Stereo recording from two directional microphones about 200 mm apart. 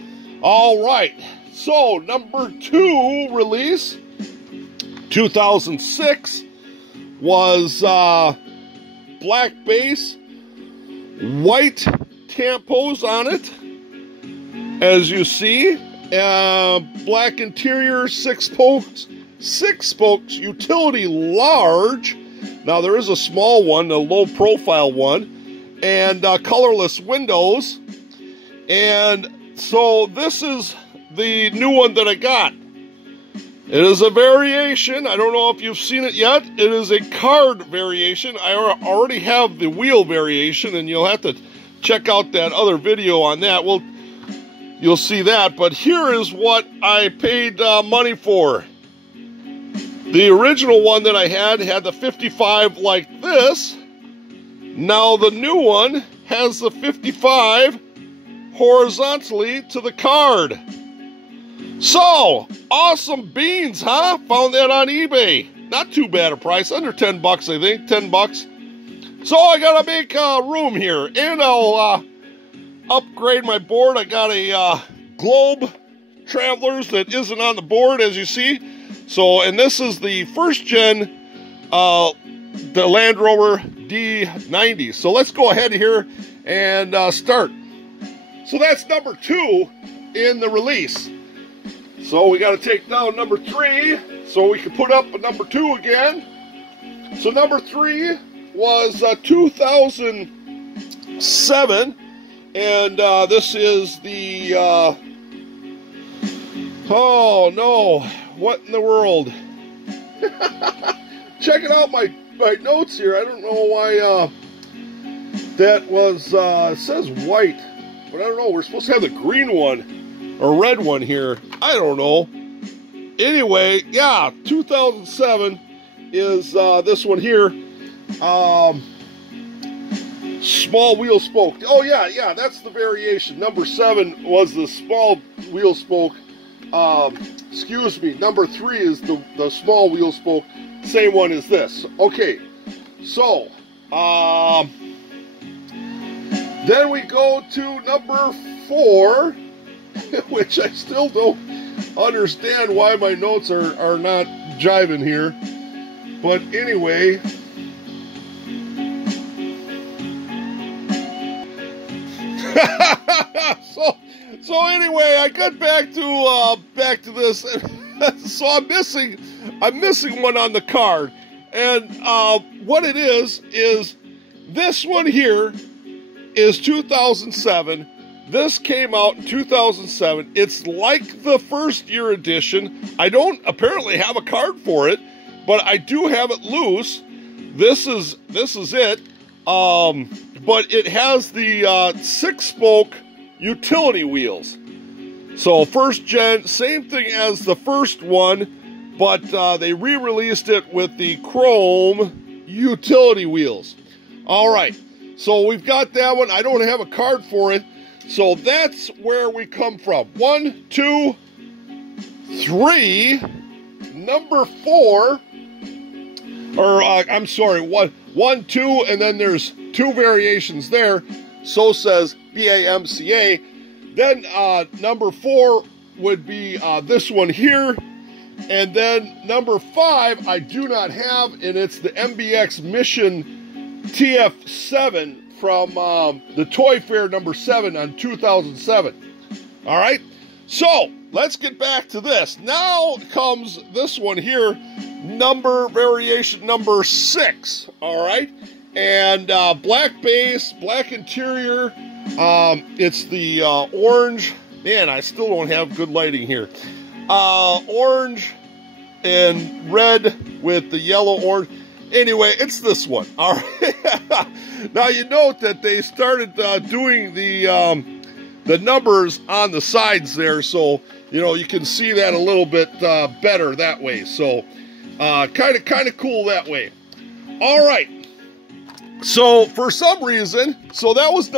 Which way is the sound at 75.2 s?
25° left (ahead or behind).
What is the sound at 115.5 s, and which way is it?
Speech, 45° right (ahead or behind).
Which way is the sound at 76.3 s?
10° left (ahead or behind).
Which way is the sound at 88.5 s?
40° right (ahead or behind).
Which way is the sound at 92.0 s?
40° right (ahead or behind).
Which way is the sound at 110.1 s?
50° right (ahead or behind).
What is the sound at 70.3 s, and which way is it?
Speech, 5° right (ahead or behind).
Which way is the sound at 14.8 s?
10° right (ahead or behind).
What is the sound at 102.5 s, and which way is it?
Speech, 30° right (ahead or behind).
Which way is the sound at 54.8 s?
5° right (ahead or behind).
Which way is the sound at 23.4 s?
15° right (ahead or behind).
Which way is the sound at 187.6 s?
10° right (ahead or behind).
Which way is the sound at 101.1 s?
20° right (ahead or behind).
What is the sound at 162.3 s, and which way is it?
Music, centre (ahead or behind).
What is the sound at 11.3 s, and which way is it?
Speech, 20° right (ahead or behind).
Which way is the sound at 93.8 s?
35° right (ahead or behind).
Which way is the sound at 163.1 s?
30° right (ahead or behind).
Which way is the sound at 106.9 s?
40° right (ahead or behind).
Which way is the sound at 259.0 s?
15° right (ahead or behind).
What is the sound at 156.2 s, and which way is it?
Speech, 45° right (ahead or behind).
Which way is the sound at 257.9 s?
15° right (ahead or behind).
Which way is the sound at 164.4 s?
25° right (ahead or behind).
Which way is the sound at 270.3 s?
20° right (ahead or behind).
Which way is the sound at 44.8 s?
5° right (ahead or behind).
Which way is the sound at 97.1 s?
45° right (ahead or behind).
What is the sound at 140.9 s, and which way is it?
Speech, 45° right (ahead or behind).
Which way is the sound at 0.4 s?
30° right (ahead or behind).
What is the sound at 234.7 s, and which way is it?
Speech, 45° right (ahead or behind).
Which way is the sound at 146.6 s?
50° right (ahead or behind).